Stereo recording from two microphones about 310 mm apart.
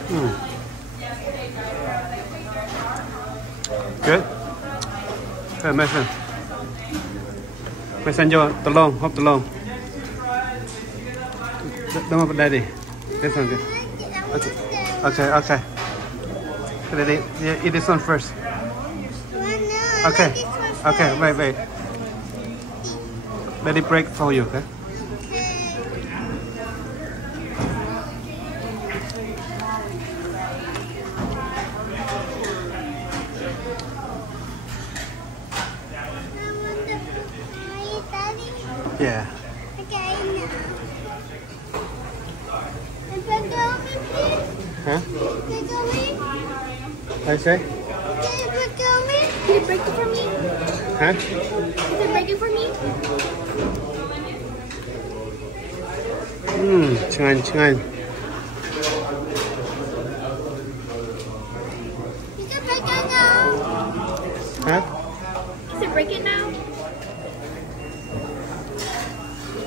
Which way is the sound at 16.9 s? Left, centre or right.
Centre.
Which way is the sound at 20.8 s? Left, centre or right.
Centre.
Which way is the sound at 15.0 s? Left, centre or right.
Centre.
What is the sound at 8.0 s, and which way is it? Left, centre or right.
A man's voice, centre.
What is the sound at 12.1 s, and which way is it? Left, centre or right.
A man's voice, centre.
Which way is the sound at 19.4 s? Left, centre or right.
Left.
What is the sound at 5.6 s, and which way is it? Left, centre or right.
A man's voice, centre.